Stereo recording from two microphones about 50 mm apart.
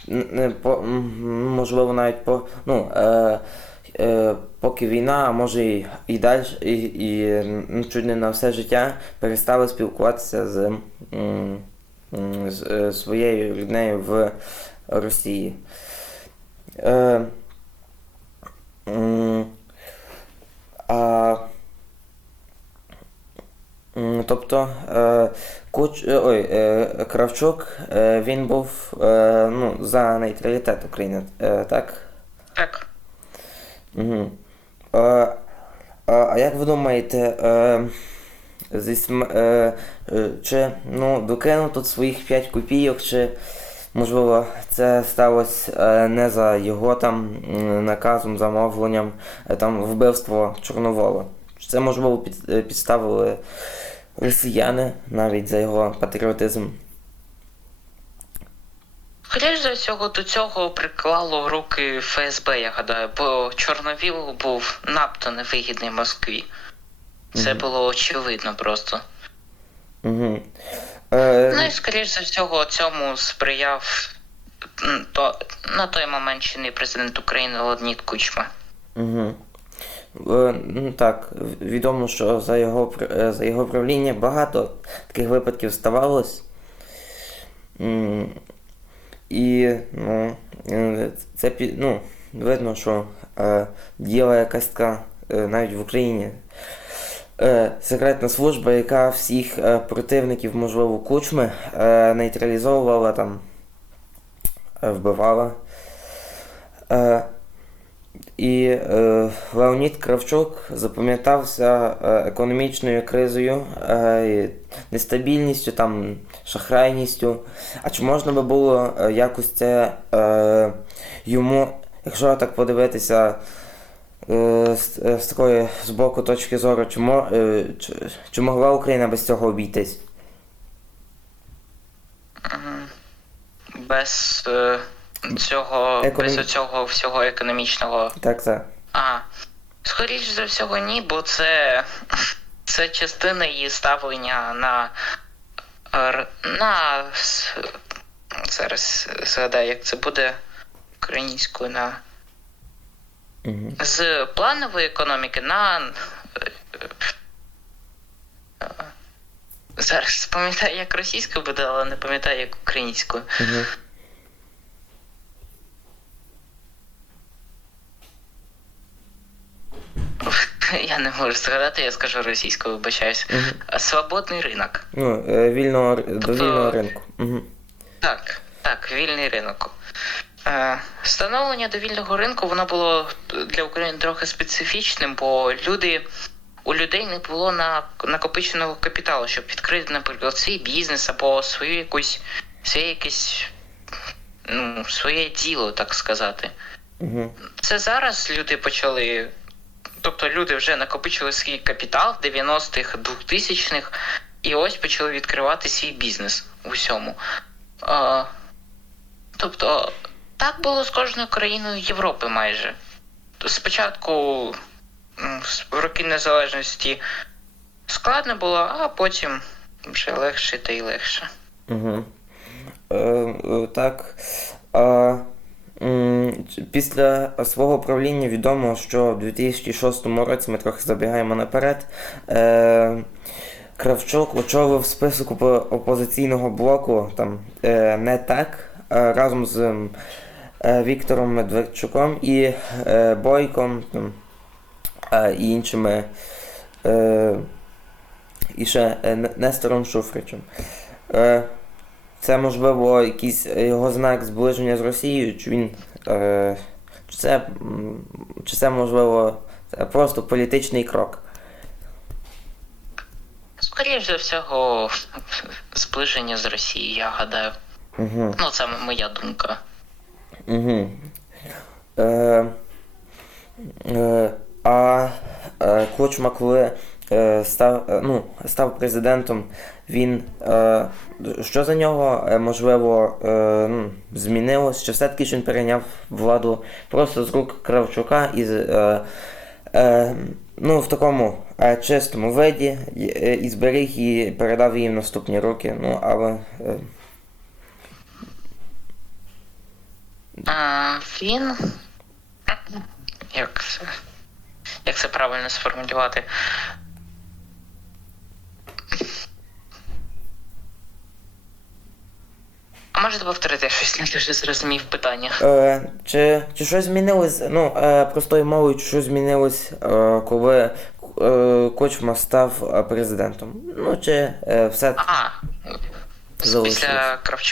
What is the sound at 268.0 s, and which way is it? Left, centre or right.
Speech, centre.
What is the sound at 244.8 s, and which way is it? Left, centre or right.
Speech, centre.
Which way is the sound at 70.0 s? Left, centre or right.
Right.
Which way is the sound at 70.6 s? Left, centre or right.
Centre.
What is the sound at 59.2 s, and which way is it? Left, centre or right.
A woman's voice, centre.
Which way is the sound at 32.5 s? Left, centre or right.
Centre.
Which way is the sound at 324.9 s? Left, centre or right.
Centre.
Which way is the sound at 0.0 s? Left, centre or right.
Centre.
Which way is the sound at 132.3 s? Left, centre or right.
Centre.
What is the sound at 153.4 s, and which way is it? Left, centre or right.
Speech, centre.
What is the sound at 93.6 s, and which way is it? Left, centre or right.
Speech, centre.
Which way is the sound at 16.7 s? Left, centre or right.
Centre.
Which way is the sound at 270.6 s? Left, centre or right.
Centre.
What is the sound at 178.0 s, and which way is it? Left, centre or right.
Speech, centre.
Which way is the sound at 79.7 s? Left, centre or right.
Centre.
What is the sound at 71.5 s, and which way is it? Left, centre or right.
A woman's voice, centre.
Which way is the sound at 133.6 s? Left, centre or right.
Centre.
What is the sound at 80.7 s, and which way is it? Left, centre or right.
Speech, centre.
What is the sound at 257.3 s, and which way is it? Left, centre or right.
Speech, centre.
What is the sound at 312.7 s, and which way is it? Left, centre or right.
A man's voice, centre.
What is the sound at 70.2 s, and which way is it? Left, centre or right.
Speech, centre.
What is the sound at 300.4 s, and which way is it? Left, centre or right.
Speech, centre.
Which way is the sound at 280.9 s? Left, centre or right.
Centre.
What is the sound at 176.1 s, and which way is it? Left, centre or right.
Speech, centre.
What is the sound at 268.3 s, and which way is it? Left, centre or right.
Speech, centre.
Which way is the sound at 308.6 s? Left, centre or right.
Centre.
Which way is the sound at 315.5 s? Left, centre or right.
Centre.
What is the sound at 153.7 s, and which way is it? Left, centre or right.
Speech, centre.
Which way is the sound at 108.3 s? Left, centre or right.
Centre.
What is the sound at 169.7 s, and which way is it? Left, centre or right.
Speech, centre.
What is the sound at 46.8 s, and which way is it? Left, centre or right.
Speech, centre.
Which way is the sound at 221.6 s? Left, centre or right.
Centre.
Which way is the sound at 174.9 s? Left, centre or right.
Centre.